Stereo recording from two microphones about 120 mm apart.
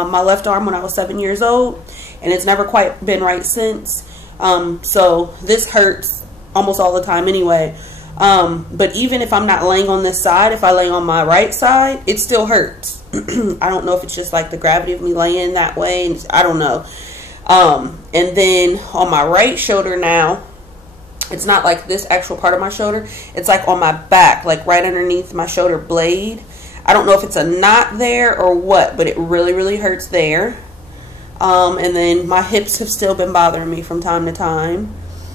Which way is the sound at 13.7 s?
25° right (ahead or behind).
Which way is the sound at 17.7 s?
25° right (ahead or behind).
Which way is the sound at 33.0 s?
20° right (ahead or behind).